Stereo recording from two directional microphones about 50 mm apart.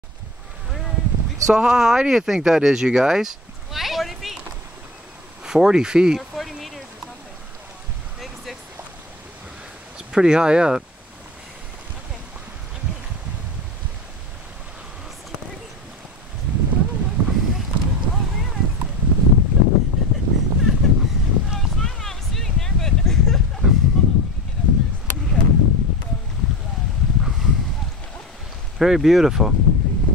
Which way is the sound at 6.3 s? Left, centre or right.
Centre.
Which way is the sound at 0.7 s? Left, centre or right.
Centre.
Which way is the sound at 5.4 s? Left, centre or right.
Centre.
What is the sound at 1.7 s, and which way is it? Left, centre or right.
Speech, centre.